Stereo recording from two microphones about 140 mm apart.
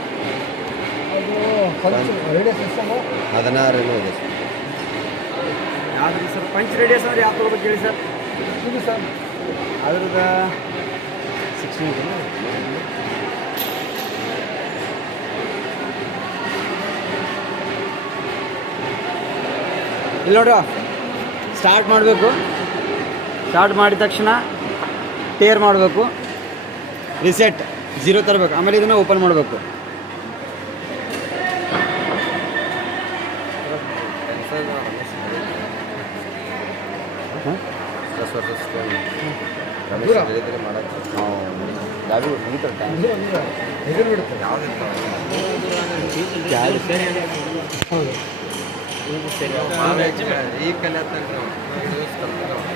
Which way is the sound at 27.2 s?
55° right (ahead or behind).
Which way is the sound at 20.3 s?
65° right (ahead or behind).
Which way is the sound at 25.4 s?
20° right (ahead or behind).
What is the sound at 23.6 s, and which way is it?
Speech, 10° right (ahead or behind).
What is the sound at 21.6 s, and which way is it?
A man's voice, 50° right (ahead or behind).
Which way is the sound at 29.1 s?
40° right (ahead or behind).